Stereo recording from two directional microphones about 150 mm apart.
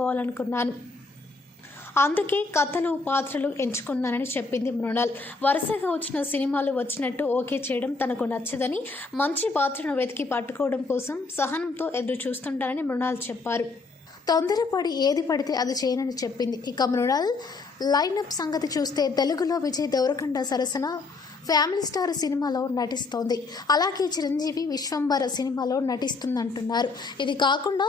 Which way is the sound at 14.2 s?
25° left (ahead or behind).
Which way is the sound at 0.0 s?
15° left (ahead or behind).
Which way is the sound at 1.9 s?
15° left (ahead or behind).